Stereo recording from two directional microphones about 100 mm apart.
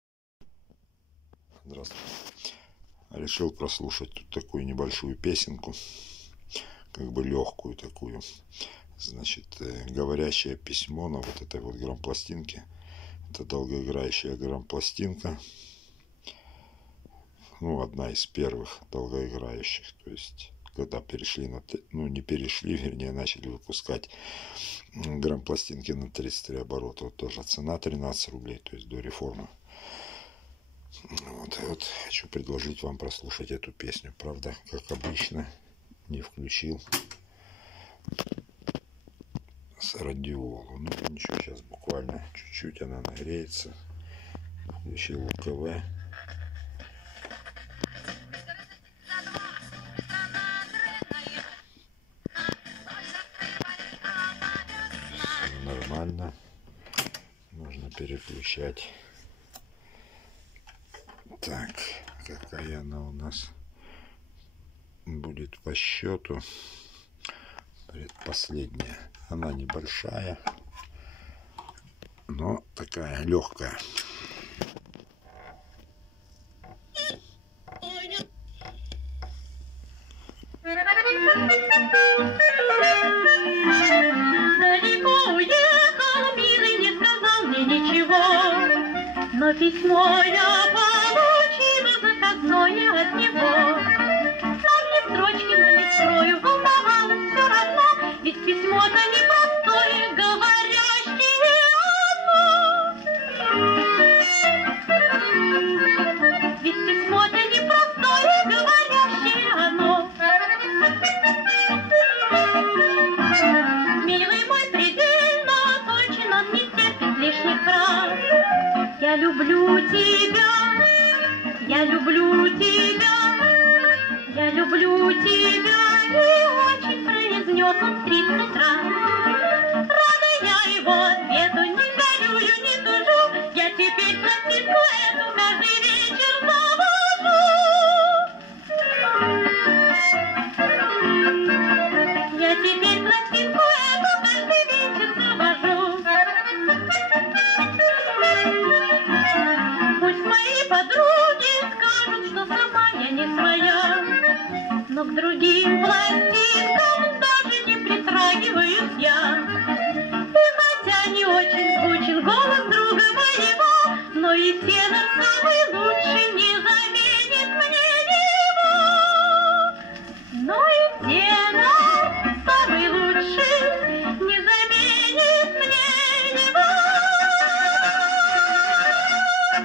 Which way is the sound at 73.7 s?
10° left (ahead or behind).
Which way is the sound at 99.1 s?
50° right (ahead or behind).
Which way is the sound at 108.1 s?
40° right (ahead or behind).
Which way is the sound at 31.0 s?
20° right (ahead or behind).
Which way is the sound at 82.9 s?
35° right (ahead or behind).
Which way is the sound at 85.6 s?
30° right (ahead or behind).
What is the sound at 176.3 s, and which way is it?
Music, 35° right (ahead or behind).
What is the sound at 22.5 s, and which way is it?
Speech, 5° right (ahead or behind).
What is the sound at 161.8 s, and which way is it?
Music, 35° right (ahead or behind).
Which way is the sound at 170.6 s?
35° right (ahead or behind).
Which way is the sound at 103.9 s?
25° right (ahead or behind).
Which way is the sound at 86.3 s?
45° right (ahead or behind).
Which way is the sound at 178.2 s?
50° right (ahead or behind).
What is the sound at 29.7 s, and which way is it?
Sniff, 25° right (ahead or behind).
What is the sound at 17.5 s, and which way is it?
Speech, 5° right (ahead or behind).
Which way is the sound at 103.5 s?
45° right (ahead or behind).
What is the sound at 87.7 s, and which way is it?
Music, 30° right (ahead or behind).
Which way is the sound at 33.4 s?
30° right (ahead or behind).